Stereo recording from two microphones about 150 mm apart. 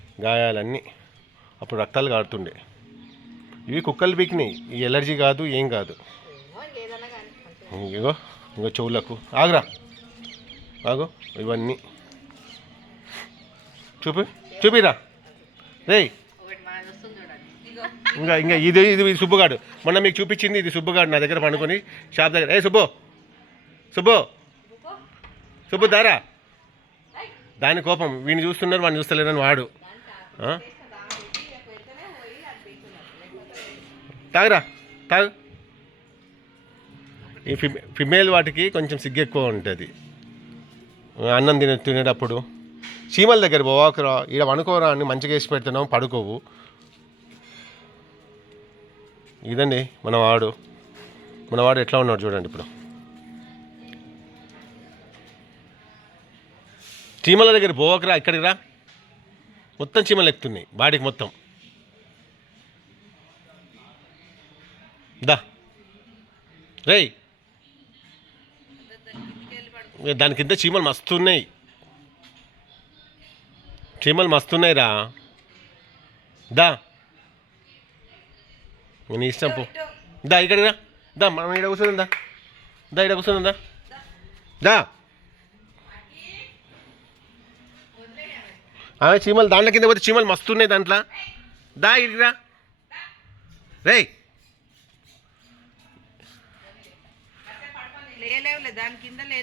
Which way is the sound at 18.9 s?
10° left (ahead or behind).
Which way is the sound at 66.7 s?
20° left (ahead or behind).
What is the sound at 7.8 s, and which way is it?
Speech, 5° left (ahead or behind).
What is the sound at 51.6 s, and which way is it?
A man's voice, 15° left (ahead or behind).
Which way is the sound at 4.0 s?
10° left (ahead or behind).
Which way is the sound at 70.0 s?
15° left (ahead or behind).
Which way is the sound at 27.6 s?
10° left (ahead or behind).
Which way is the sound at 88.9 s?
35° right (ahead or behind).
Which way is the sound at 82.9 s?
5° left (ahead or behind).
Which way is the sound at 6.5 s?
25° left (ahead or behind).